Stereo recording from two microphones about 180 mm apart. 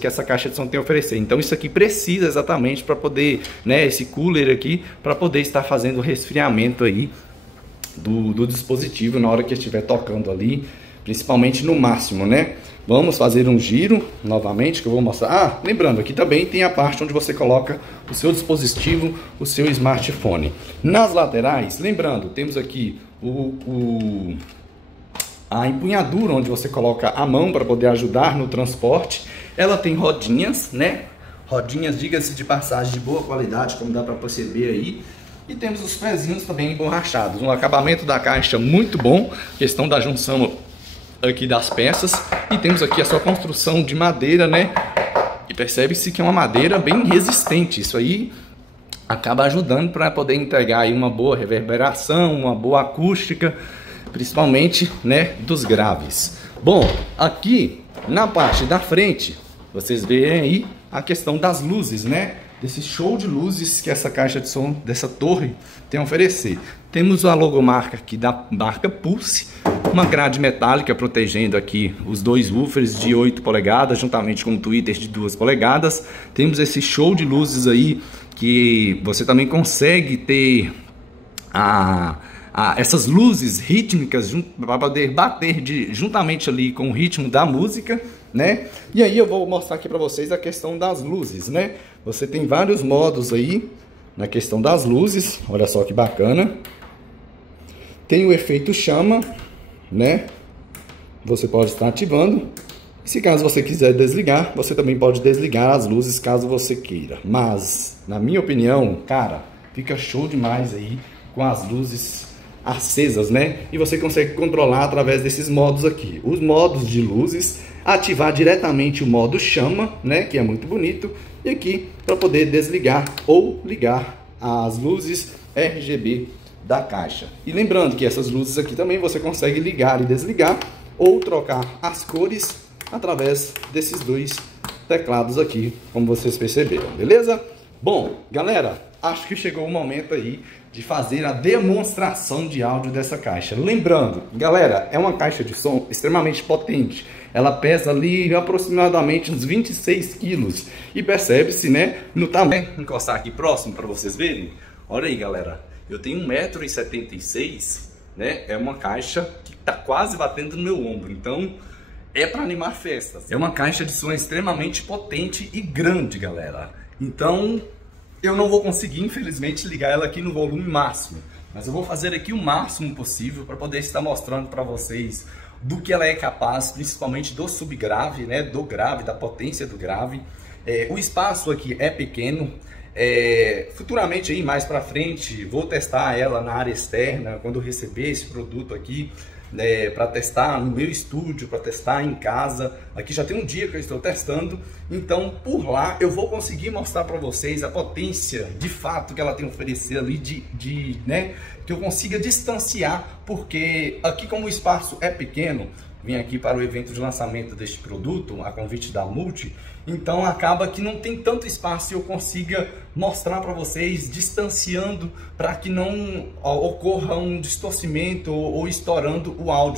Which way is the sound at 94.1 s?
20° right (ahead or behind).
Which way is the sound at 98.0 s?
50° right (ahead or behind).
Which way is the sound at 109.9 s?
20° right (ahead or behind).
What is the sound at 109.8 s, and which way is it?
Speech, 20° right (ahead or behind).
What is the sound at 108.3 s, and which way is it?
Speech, 5° right (ahead or behind).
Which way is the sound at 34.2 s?
10° left (ahead or behind).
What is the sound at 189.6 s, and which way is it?
Speech, 5° right (ahead or behind).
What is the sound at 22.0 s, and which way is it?
Speech, 10° right (ahead or behind).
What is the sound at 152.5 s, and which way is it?
Speech, centre (ahead or behind).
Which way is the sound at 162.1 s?
5° right (ahead or behind).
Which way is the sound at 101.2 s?
60° right (ahead or behind).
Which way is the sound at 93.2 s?
Centre (ahead or behind).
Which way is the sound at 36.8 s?
15° right (ahead or behind).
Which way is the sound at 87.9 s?
10° right (ahead or behind).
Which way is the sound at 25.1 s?
10° right (ahead or behind).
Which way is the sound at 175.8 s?
10° right (ahead or behind).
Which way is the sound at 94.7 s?
40° right (ahead or behind).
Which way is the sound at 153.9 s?
10° right (ahead or behind).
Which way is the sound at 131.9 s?
20° right (ahead or behind).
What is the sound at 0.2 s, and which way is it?
Speech, 5° right (ahead or behind).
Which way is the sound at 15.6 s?
5° right (ahead or behind).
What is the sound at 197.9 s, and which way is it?
Speech, 5° right (ahead or behind).